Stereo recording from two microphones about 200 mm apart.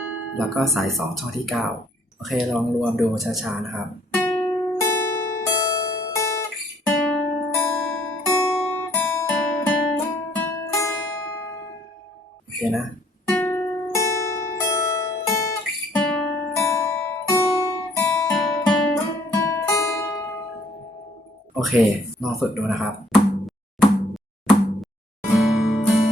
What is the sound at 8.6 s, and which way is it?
Guitar, 10° left (ahead or behind).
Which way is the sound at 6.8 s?
10° left (ahead or behind).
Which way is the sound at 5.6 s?
20° left (ahead or behind).